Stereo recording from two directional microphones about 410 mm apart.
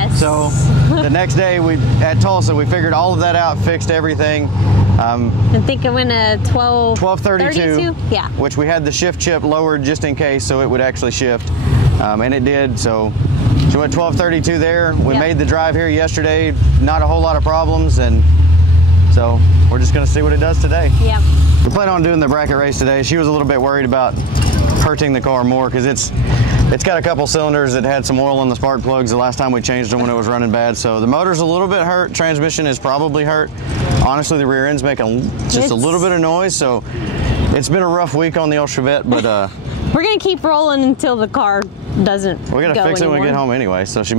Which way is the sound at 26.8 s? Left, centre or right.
Right.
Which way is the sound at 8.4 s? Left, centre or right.
Right.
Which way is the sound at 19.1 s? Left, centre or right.
Right.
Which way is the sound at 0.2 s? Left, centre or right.
Right.